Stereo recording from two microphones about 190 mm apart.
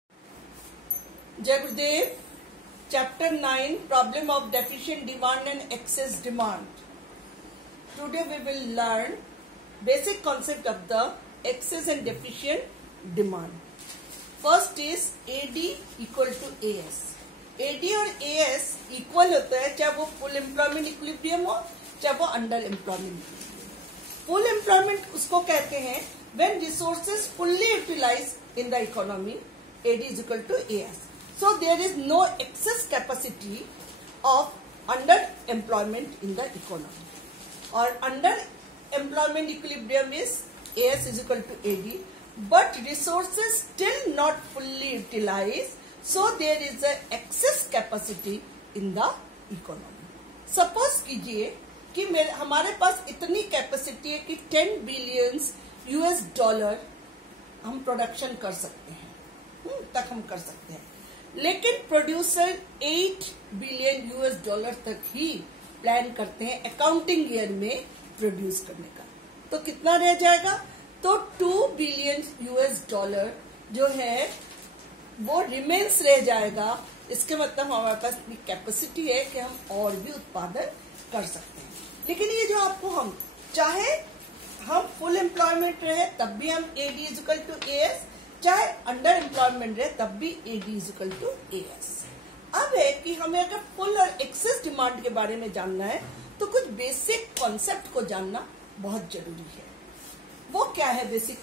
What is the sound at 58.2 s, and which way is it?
A woman's voice, 25° right (ahead or behind).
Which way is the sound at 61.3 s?
25° right (ahead or behind).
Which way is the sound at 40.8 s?
25° right (ahead or behind).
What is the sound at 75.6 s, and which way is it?
A woman's voice, 25° right (ahead or behind).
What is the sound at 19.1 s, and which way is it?
A woman's voice, 25° right (ahead or behind).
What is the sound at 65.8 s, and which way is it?
A woman's voice, 25° right (ahead or behind).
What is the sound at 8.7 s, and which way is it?
A woman's voice, 25° right (ahead or behind).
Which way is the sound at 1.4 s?
25° right (ahead or behind).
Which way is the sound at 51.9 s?
20° right (ahead or behind).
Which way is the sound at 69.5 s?
25° right (ahead or behind).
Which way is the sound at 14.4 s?
25° right (ahead or behind).